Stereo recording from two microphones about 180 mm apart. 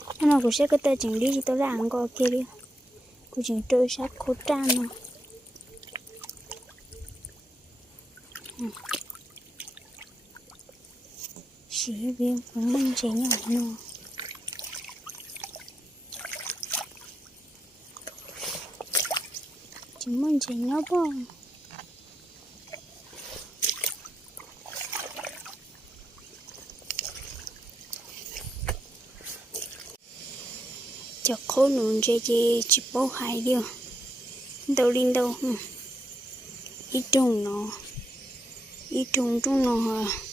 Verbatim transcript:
nó cũng sẽ có tay chỉnh đi thì tôi làm có kia đi cũng chỉnh trôi sát khô trang mà xí viên cũng bưng chế nhỏ nó chỉ muốn chế nhỏ bông cho khô nụn chế chế chỉ bố hai điều đâu lên đâu ít trùng nó ít trùng trùng nó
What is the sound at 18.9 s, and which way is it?
Drip, 15° left (ahead or behind).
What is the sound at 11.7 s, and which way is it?
Speech, centre (ahead or behind).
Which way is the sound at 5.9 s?
15° right (ahead or behind).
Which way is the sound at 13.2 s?
15° left (ahead or behind).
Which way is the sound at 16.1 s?
5° left (ahead or behind).